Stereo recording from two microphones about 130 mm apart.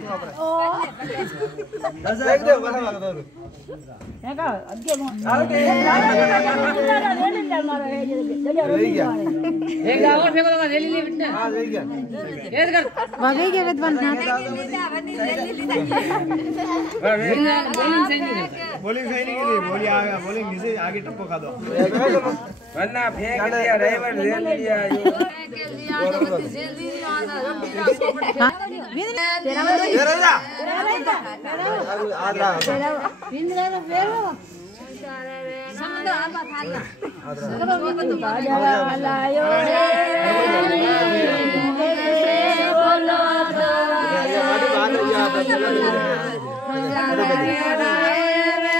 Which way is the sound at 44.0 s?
5° right (ahead or behind).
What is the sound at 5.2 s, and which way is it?
A woman's voice, 30° left (ahead or behind).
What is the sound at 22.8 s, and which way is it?
A man's voice, 5° left (ahead or behind).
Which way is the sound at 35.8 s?
15° left (ahead or behind).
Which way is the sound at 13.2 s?
35° left (ahead or behind).